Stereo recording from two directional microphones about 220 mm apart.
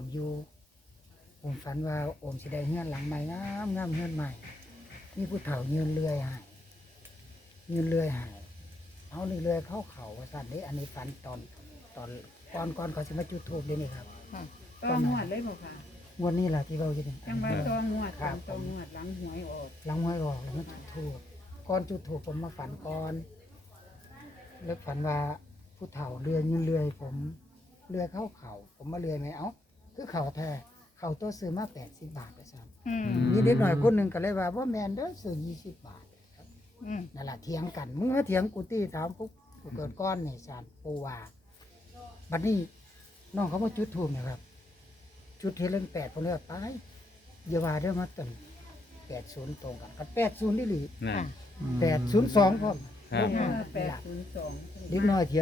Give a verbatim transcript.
อยู่ผมฝันว่าโอมสิได้เฮือนหลังใหม่งามงามเฮือนใหม่มีผู้เฒ่ายืนเลื่อยให้ยืนเลื่อยให้เอาเลื่อยเข้าเขาว่าสั่นนี้อันนี้ฝันตอนตอนก่อนก่อนเขาจะมาจุดธูปเลยนี่ครับต้องงวดเลยบ่ค่ะงวดนี้แหละที่เราจะได้จังหวะต้องงวดครับต้องงวดหลังหวยออกหลังหวยออกแล้วมันจุดธูปก่อนจุดธูปผมมาฝันก่อนแล้วฝันว่าผู้เฒ่าเลื่อยยืนเลื่อยผมเลื่อยเข้าเขาผมมาเลื่อยไหมเอ้าคือเขาแท้เขาตัวซื้อมาแปดสิบบาทไปซ้ำนี่เด็กหน่อยคนหนึ่งก็เลยว่าว่าแมนเด้อซื้อยี่สิบบาทนั่นแหละเถียงกันมึงก็เถียงกูตีถามปุ๊บกูเกิดก้อนเนี่ยสารปูว่าบัดนี้น้องเขามาจุดธูปนะครับจุดเทเล่นแปดผมเลยตายเยาวาเด้อมาตึงแปดศูนย์ตรงกันกับแปดศูนย์นี่หรือแปดศูนย์สองพร้อมแปดศูนย์สองเด็กน้อยเถียง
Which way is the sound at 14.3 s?
50° left (ahead or behind).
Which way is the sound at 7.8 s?
10° left (ahead or behind).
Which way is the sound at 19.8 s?
15° left (ahead or behind).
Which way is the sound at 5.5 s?
10° left (ahead or behind).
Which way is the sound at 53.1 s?
50° left (ahead or behind).